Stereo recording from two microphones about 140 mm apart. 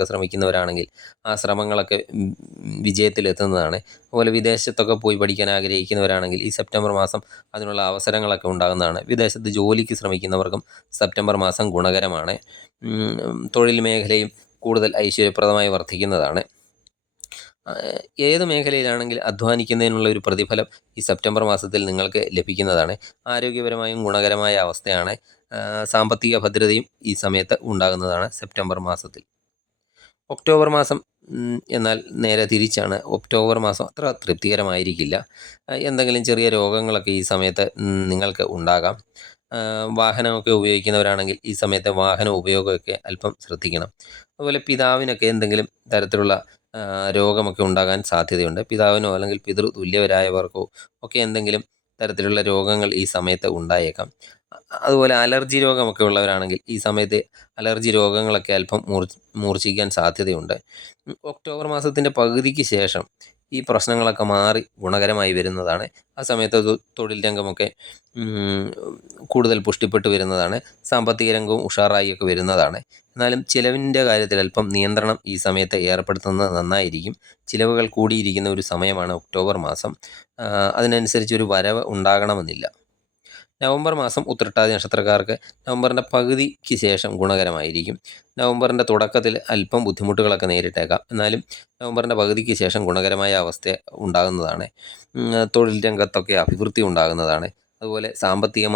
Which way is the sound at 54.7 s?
20° left (ahead or behind).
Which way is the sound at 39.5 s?
35° left (ahead or behind).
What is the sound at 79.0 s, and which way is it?
Speech, 30° left (ahead or behind).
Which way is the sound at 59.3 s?
30° left (ahead or behind).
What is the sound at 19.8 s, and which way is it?
Speech, 35° left (ahead or behind).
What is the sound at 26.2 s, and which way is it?
Speech, 30° left (ahead or behind).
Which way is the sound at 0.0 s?
30° left (ahead or behind).